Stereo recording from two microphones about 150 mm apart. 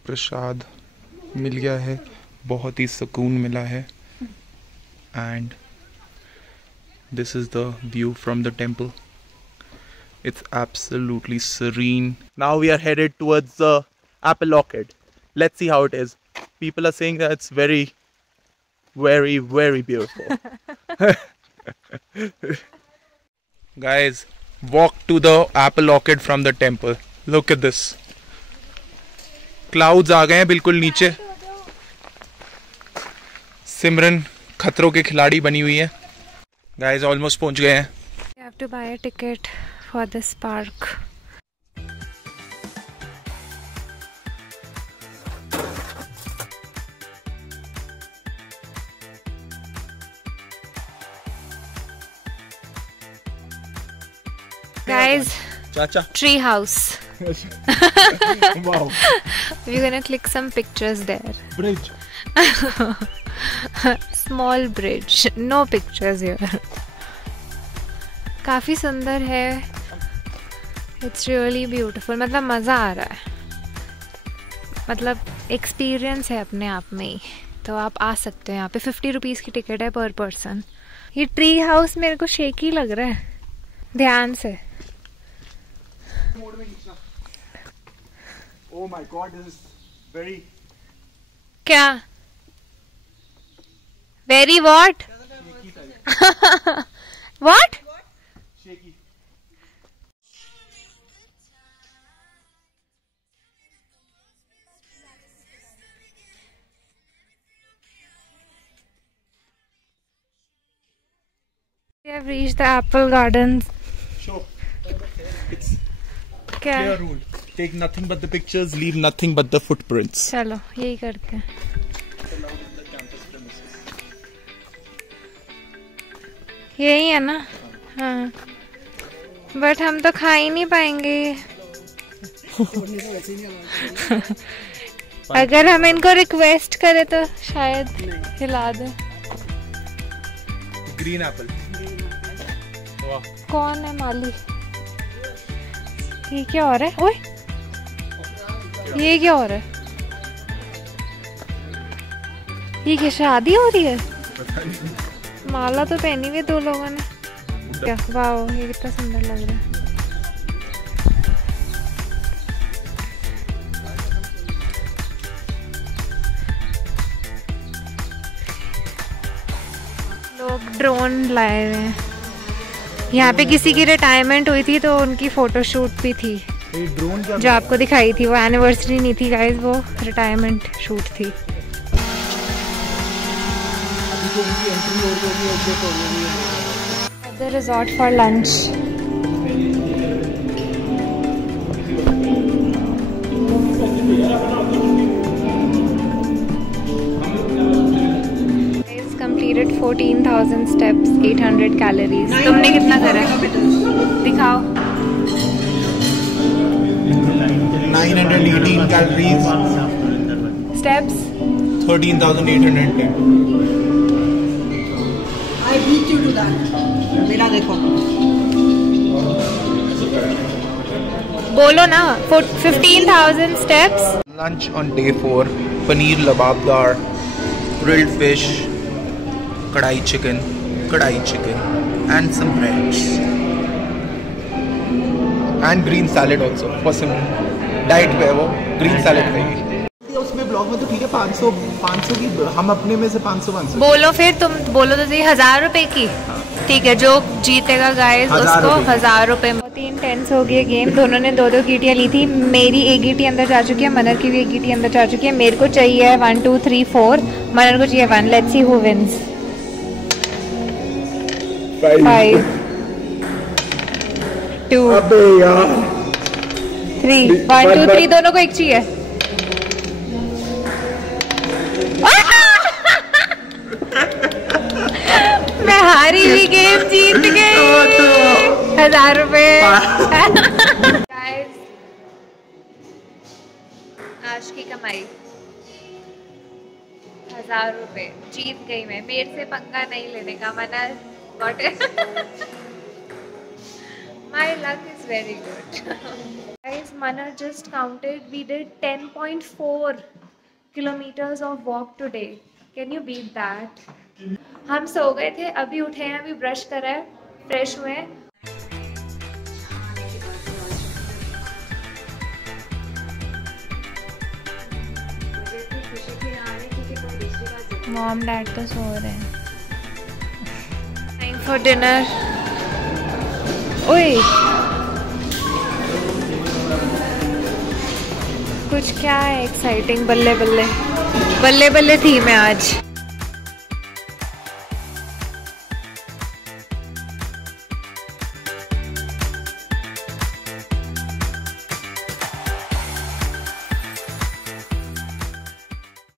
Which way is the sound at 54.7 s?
Centre (ahead or behind).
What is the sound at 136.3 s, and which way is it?
Speech, 15° right (ahead or behind).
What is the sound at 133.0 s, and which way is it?
Speech, 60° left (ahead or behind).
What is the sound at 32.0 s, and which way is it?
Walk, centre (ahead or behind).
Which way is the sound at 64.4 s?
Centre (ahead or behind).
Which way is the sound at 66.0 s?
15° right (ahead or behind).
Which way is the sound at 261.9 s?
Centre (ahead or behind).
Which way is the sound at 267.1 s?
15° right (ahead or behind).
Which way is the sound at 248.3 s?
15° left (ahead or behind).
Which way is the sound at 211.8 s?
55° left (ahead or behind).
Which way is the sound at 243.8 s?
5° left (ahead or behind).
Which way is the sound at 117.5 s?
90° left.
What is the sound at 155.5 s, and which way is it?
Speech, 5° right (ahead or behind).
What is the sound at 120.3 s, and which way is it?
Speech, centre (ahead or behind).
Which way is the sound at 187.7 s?
10° left (ahead or behind).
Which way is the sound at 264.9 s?
20° right (ahead or behind).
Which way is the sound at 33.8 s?
Centre (ahead or behind).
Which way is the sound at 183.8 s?
5° left (ahead or behind).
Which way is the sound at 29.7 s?
Centre (ahead or behind).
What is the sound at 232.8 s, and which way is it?
A woman's voice, centre (ahead or behind).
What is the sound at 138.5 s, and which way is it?
Speech, centre (ahead or behind).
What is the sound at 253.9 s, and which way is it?
A woman's voice, centre (ahead or behind).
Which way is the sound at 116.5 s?
Centre (ahead or behind).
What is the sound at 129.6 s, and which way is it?
Speech, centre (ahead or behind).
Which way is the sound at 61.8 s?
Centre (ahead or behind).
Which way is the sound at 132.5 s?
40° left (ahead or behind).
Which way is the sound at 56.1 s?
Centre (ahead or behind).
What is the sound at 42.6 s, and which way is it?
Music, centre (ahead or behind).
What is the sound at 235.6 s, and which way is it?
A woman's voice, centre (ahead or behind).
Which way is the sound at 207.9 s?
55° left (ahead or behind).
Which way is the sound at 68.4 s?
Centre (ahead or behind).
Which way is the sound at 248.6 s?
Centre (ahead or behind).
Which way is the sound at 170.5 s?
5° right (ahead or behind).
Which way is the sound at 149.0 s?
Centre (ahead or behind).